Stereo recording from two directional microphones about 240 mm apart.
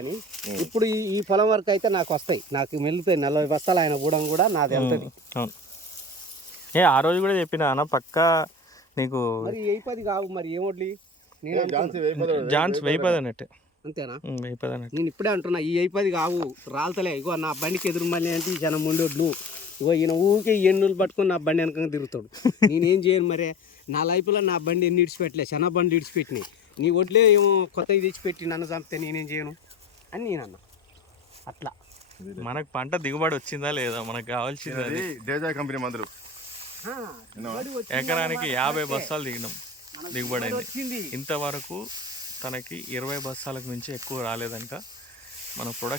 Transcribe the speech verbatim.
ఇప్పుడు ఈ పొలం వరకు అయితే నాకు వస్తాయి, నాకు మిల్లుతాయి నలభై బస్తాలు ఆయన కూడా కూడా నాది వెళ్తుంది. ఏ ఆ రోజు కూడా చెప్పిన అన్న పక్క నీకు మరి అయిపోది కావు మరి ఏమోడ్లి జాన్స్ వేయిపోదు అన్నట్టు అంతేనా? వేయిపోదు అన్నట్టు నేను ఇప్పుడే అంటున్నా ఈ అయిపోది కావు రాలతలే. ఇగో నా బండికి ఎదురు మళ్ళీ అంటే జన ముండొడ్లు ఇగో ఈయన ఊకే ఎన్నులు పట్టుకొని నా బండి వెనక తిరుగుతాడు. నేనేం చేయను మరే, నా లైఫ్లో నా బండి ఎన్ని ఇడిచిపెట్టలే, చాలా బండి ఇడిచిపెట్టినాయి. నీ వడ్లే ఏమో కొత్తగా తెచ్చిపెట్టి నన్ను చంపితే నేనేం చేయను అని నేను అన్నా. అట్లా మనకు పంట దిగుబడి వచ్చిందా లేదా, మనకు కావాల్సింది డేజా కంపెనీ మందులు ఎకరానికి యాభై బస్తాలు దిగినాం, దిగుబడి అయింది. ఇంతవరకు తనకి ఇరవై బస్తాలకు మించి ఎక్కువ రాలేదంట. మన ప్రొడక్షన్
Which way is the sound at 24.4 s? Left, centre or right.
Left.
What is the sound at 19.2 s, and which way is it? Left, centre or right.
Speech, left.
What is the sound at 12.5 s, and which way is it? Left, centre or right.
Speech, centre.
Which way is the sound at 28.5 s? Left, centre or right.
Centre.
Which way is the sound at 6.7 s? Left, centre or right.
Centre.